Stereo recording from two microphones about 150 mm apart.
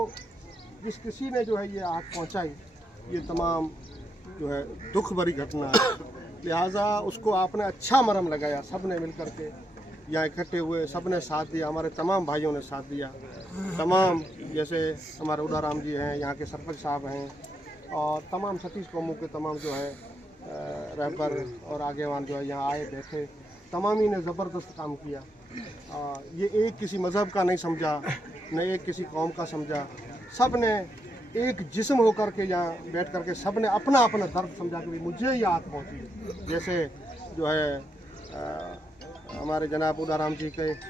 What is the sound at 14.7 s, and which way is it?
Speech, 30° left (ahead or behind).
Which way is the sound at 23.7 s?
15° left (ahead or behind).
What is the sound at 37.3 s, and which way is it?
Speech, 20° left (ahead or behind).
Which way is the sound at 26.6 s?
25° left (ahead or behind).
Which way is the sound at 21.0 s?
20° left (ahead or behind).